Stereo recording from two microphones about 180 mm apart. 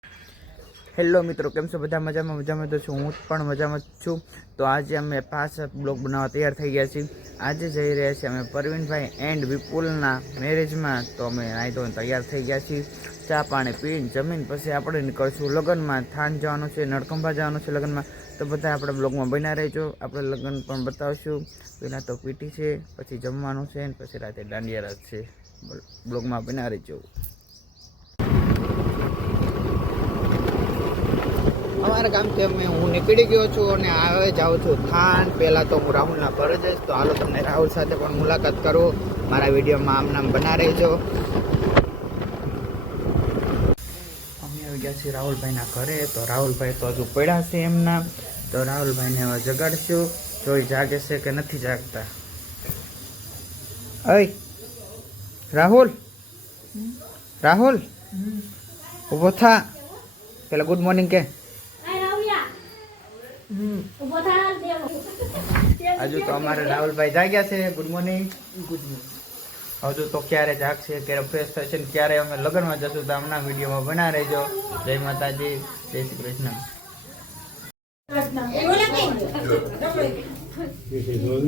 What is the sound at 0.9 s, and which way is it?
Speech, 20° left (ahead or behind).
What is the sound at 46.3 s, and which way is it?
Speech, 5° right (ahead or behind).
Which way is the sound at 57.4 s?
5° right (ahead or behind).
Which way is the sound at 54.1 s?
10° right (ahead or behind).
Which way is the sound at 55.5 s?
10° right (ahead or behind).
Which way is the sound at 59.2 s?
5° right (ahead or behind).